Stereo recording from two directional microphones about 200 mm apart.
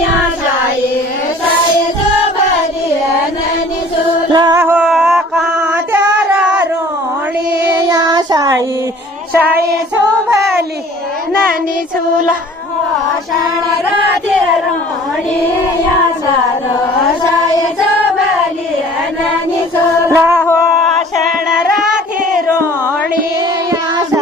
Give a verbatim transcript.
शाही शाही शोभली नानी झुला नानी झुला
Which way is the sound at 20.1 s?
10° right (ahead or behind).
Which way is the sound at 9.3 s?
10° right (ahead or behind).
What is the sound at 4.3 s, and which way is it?
Female singing, 20° right (ahead or behind).